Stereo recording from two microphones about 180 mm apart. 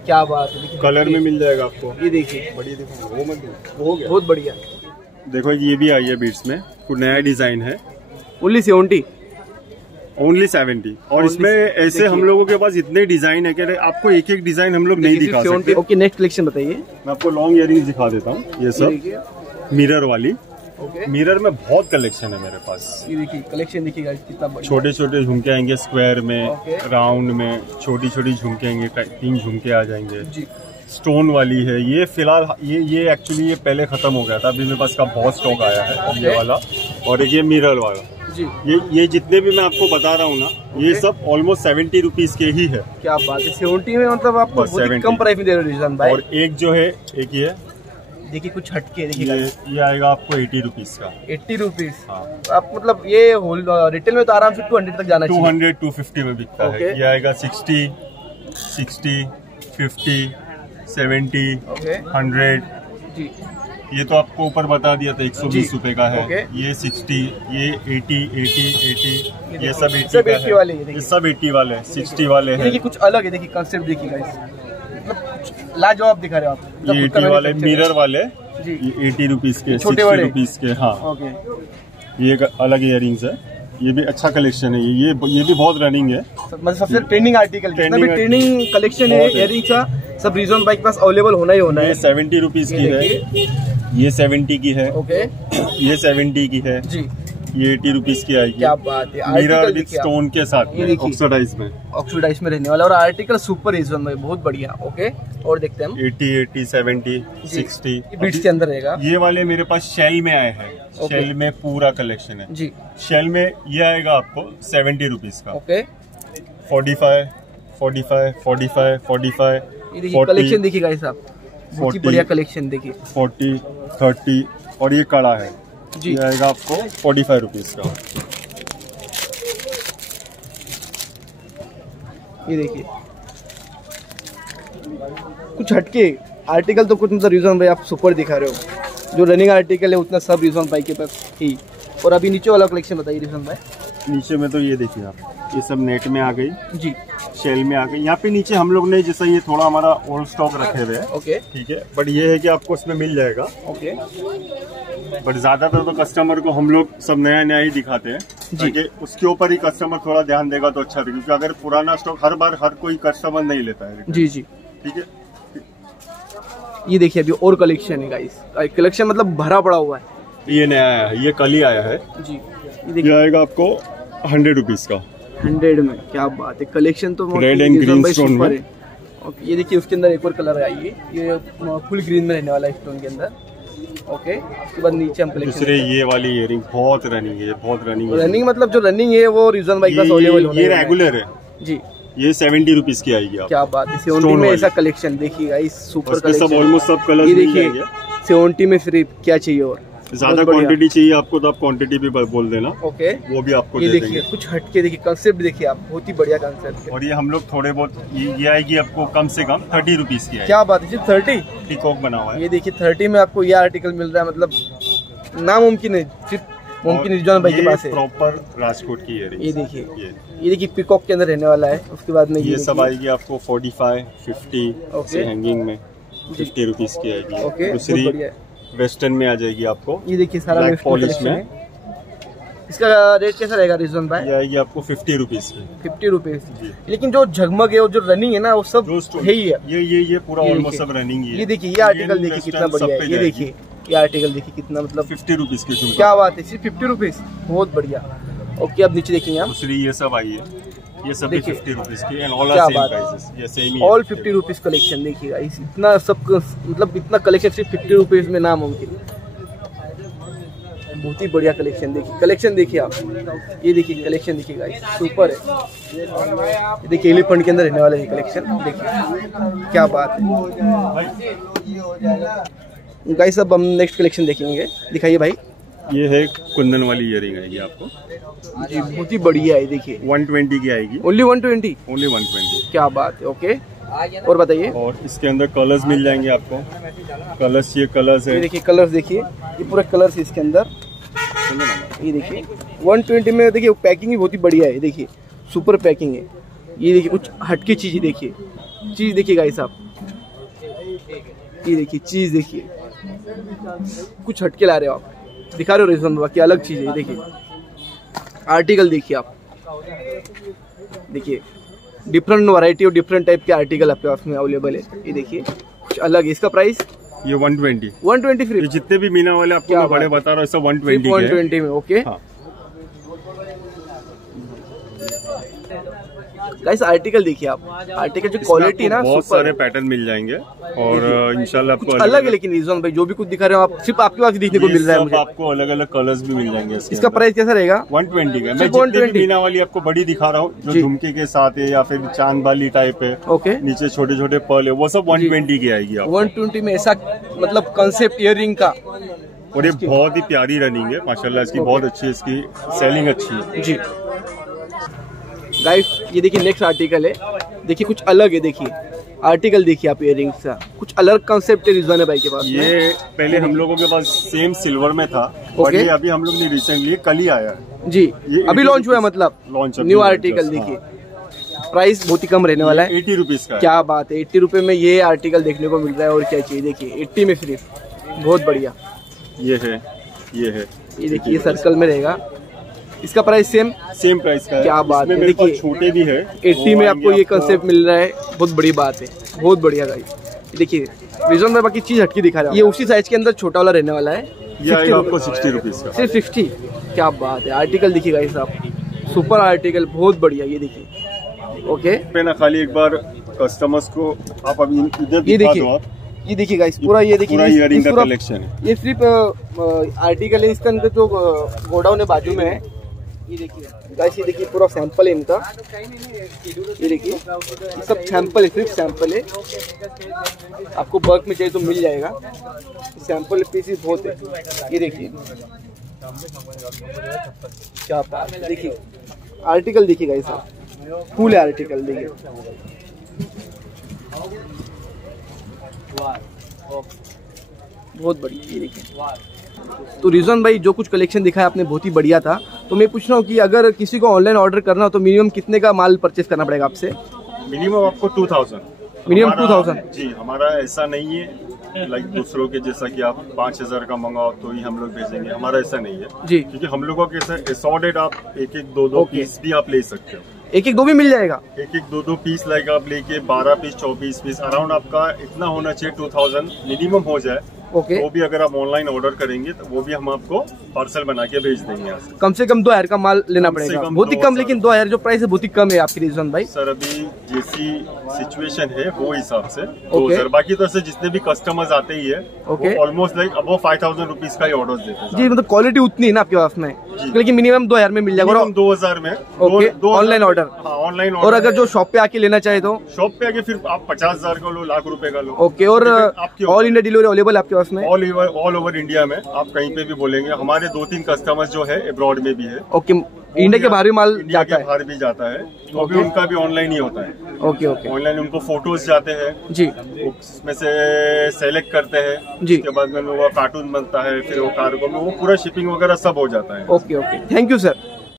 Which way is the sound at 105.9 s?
45° right (ahead or behind).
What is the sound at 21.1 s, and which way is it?
Speech, 50° right (ahead or behind).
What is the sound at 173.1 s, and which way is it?
Speech, 55° left (ahead or behind).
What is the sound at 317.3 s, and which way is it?
Speech, 80° right.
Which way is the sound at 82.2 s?
35° right (ahead or behind).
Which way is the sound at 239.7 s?
50° left (ahead or behind).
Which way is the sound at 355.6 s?
Centre (ahead or behind).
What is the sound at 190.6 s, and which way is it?
Speech, 45° left (ahead or behind).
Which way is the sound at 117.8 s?
45° right (ahead or behind).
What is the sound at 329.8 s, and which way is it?
Speech, 75° right (ahead or behind).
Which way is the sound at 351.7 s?
35° right (ahead or behind).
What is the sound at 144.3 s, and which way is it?
Speech, 10° right (ahead or behind).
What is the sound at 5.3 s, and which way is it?
Speech, 25° right (ahead or behind).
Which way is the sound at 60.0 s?
50° right (ahead or behind).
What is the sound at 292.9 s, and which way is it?
A man's voice, 10° right (ahead or behind).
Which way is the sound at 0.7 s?
45° right (ahead or behind).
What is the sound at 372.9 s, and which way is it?
Speech, 25° right (ahead or behind).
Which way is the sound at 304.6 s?
5° right (ahead or behind).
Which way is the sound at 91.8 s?
30° right (ahead or behind).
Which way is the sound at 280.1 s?
70° right (ahead or behind).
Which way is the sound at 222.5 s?
40° left (ahead or behind).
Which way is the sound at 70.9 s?
30° right (ahead or behind).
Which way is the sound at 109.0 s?
40° right (ahead or behind).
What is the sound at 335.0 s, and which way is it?
A man's voice, 40° right (ahead or behind).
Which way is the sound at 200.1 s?
50° left (ahead or behind).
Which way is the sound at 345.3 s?
50° right (ahead or behind).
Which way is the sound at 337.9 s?
35° right (ahead or behind).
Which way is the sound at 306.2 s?
10° right (ahead or behind).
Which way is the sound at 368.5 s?
Centre (ahead or behind).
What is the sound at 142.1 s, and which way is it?
Speech, 5° left (ahead or behind).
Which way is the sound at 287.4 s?
45° right (ahead or behind).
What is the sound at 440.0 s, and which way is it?
A man's voice, centre (ahead or behind).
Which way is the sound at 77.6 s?
35° right (ahead or behind).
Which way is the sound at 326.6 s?
5° right (ahead or behind).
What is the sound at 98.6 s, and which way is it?
Speech, centre (ahead or behind).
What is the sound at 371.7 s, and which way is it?
Speech, centre (ahead or behind).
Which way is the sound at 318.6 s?
70° right (ahead or behind).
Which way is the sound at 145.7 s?
15° right (ahead or behind).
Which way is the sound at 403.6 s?
10° left (ahead or behind).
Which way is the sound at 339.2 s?
35° right (ahead or behind).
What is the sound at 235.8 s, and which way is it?
Speech, 10° right (ahead or behind).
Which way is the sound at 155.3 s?
70° right (ahead or behind).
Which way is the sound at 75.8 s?
5° left (ahead or behind).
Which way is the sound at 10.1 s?
70° right (ahead or behind).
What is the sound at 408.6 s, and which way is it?
Speech, 10° right (ahead or behind).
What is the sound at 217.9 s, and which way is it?
Speech, 40° left (ahead or behind).